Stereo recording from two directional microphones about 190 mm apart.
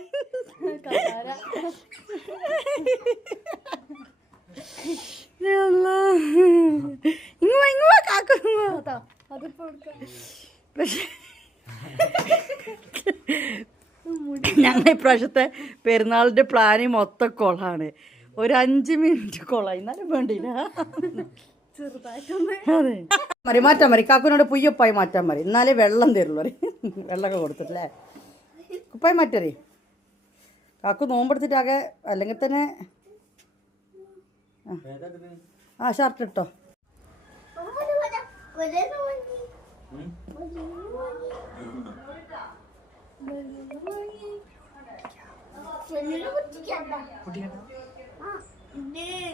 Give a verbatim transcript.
Ya Allah. Ingwa ingwa kaku. Ada, ada porka. ഞങ്ങൾ ഇപ്രാവശ്യത്തെ പെരുന്നാളിൻ്റെ പ്ലാന് മൊത്തം കൊളാണ്. ഒരു അഞ്ച് മിനിറ്റ് കൊളായി എന്നാലും വേണ്ടിയില്ല. അതെ മതി മാറ്റാൻ മതി. കാക്കുനോട് പുയ്യപ്പായി മാറ്റാൻ മതി, എന്നാലേ വെള്ളം തരുള്ളൂ. വെള്ളമൊക്കെ കൊടുത്തിട്ടില്ലേ കുപ്പായി മാറ്ററി. കാക്കു നോമ്പെടുത്തിട്ടാകെ അല്ലെങ്കിൽ തന്നെ ആ ഷർട്ട് ഇട്ടോ.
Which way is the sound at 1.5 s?
Centre (ahead or behind).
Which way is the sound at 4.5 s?
Centre (ahead or behind).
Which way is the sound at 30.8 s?
30° left (ahead or behind).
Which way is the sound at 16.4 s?
5° right (ahead or behind).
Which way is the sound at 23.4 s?
20° left (ahead or behind).